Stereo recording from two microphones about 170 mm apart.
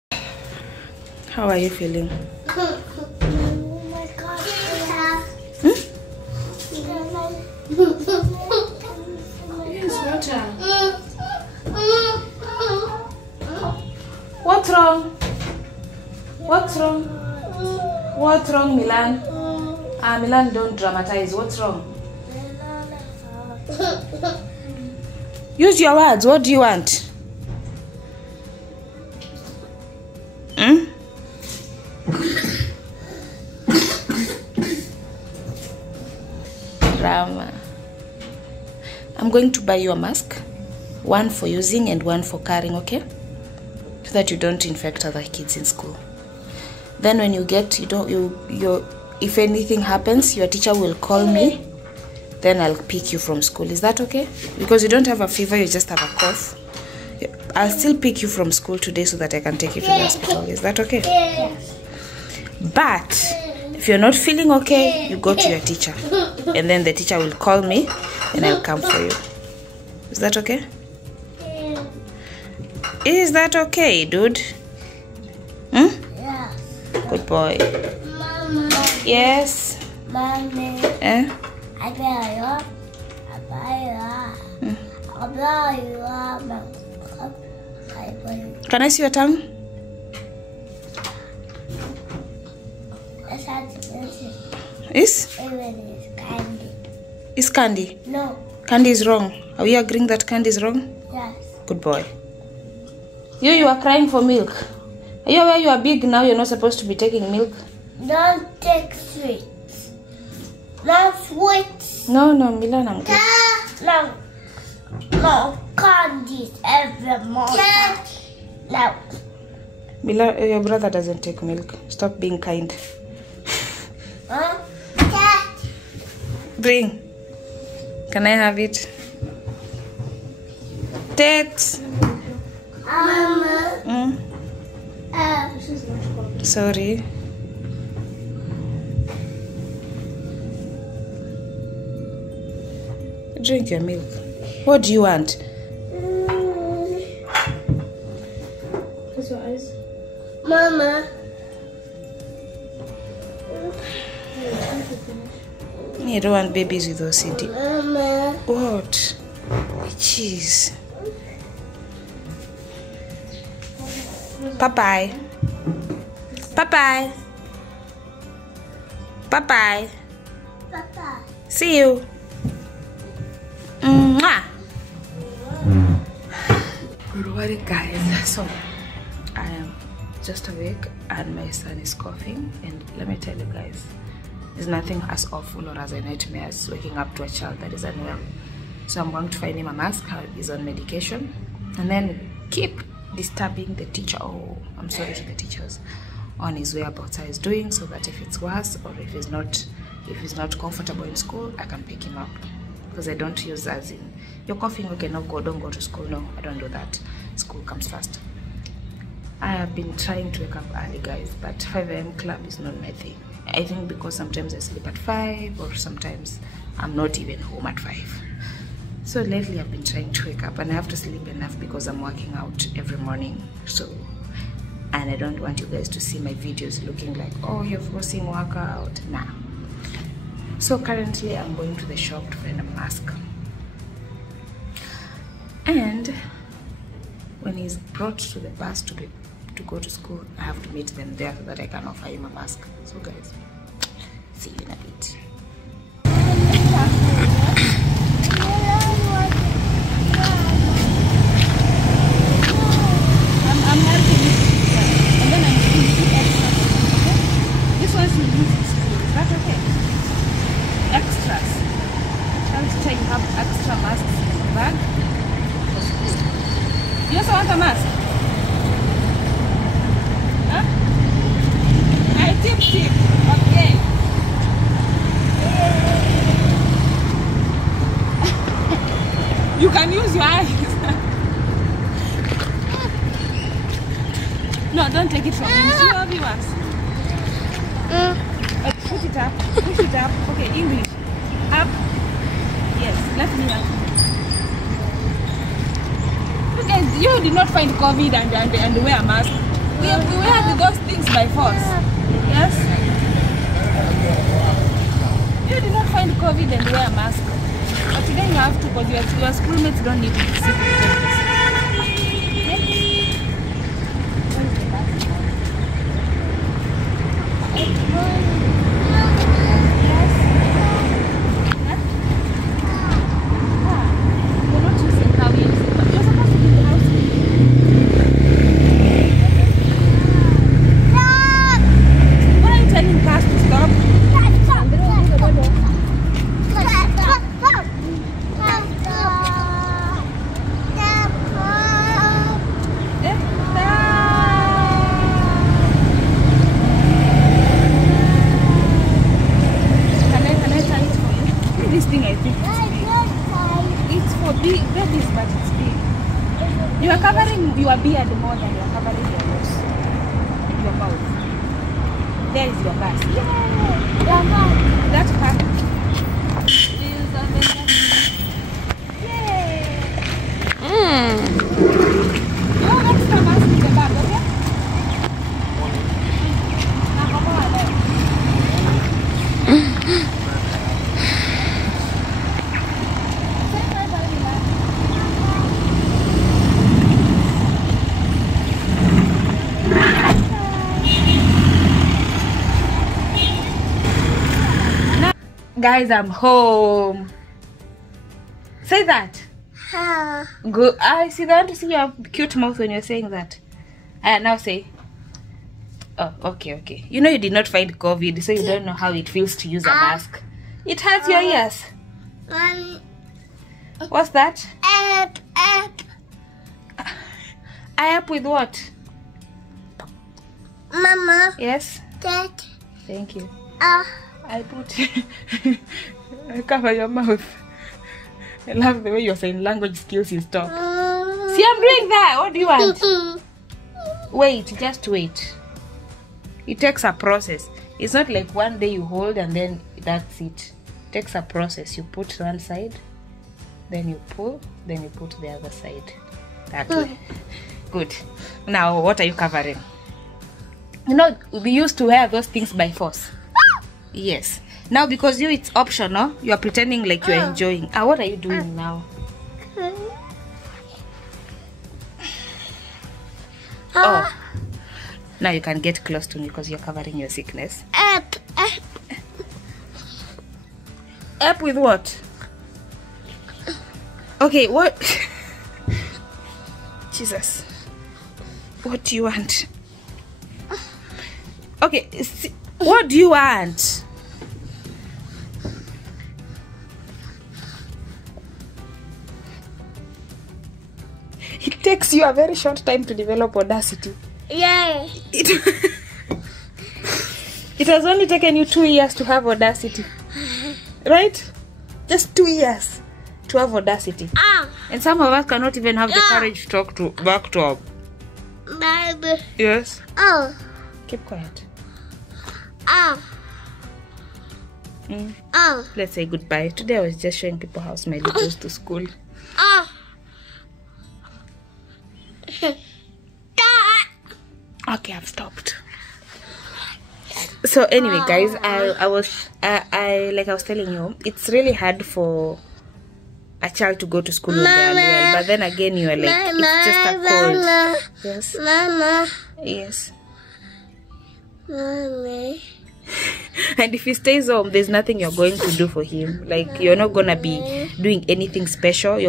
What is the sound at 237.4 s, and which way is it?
Speech, 15° right (ahead or behind).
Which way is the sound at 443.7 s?
5° left (ahead or behind).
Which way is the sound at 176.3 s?
Centre (ahead or behind).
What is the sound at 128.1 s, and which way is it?
Speech, 5° left (ahead or behind).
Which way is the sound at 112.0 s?
15° right (ahead or behind).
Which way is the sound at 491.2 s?
10° right (ahead or behind).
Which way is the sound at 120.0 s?
10° right (ahead or behind).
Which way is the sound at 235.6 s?
15° right (ahead or behind).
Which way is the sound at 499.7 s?
25° right (ahead or behind).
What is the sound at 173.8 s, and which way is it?
Music, centre (ahead or behind).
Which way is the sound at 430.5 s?
30° right (ahead or behind).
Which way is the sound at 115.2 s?
30° right (ahead or behind).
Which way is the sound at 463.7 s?
30° right (ahead or behind).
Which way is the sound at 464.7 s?
5° right (ahead or behind).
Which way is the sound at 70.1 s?
Centre (ahead or behind).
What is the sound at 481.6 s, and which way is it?
Speech, 5° right (ahead or behind).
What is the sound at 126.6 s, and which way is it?
Speech, 5° left (ahead or behind).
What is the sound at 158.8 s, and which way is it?
A woman's voice, 10° right (ahead or behind).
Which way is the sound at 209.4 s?
15° right (ahead or behind).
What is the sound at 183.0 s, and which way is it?
Speech, 15° right (ahead or behind).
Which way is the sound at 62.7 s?
5° right (ahead or behind).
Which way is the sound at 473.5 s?
20° right (ahead or behind).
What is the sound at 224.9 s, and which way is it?
Speech, 10° right (ahead or behind).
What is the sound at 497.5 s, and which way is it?
A woman's voice, 10° right (ahead or behind).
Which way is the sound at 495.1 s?
10° right (ahead or behind).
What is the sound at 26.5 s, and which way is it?
A woman's voice, centre (ahead or behind).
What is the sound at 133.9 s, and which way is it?
Speech, 5° left (ahead or behind).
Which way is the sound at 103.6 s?
20° right (ahead or behind).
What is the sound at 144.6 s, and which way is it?
Speech, 25° left (ahead or behind).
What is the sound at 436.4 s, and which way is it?
Speech, centre (ahead or behind).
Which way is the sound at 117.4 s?
55° right (ahead or behind).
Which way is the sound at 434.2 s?
Centre (ahead or behind).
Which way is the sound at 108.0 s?
30° right (ahead or behind).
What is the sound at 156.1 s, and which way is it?
A woman's voice, centre (ahead or behind).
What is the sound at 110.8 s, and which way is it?
Speech, 35° right (ahead or behind).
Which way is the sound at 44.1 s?
Centre (ahead or behind).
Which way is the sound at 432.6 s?
30° right (ahead or behind).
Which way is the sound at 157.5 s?
40° right (ahead or behind).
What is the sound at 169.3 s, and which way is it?
Speech, 5° left (ahead or behind).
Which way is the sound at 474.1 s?
Centre (ahead or behind).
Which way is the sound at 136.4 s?
5° left (ahead or behind).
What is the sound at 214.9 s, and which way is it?
Speech, 15° right (ahead or behind).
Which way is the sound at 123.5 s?
15° right (ahead or behind).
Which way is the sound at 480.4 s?
25° right (ahead or behind).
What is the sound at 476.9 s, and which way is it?
Music, 5° right (ahead or behind).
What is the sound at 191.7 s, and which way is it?
A man's voice, 10° right (ahead or behind).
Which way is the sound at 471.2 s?
10° right (ahead or behind).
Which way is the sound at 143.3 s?
5° left (ahead or behind).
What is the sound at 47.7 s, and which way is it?
A woman's voice, 10° left (ahead or behind).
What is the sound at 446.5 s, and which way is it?
Speech, 10° left (ahead or behind).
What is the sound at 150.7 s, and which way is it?
Child singing, 35° right (ahead or behind).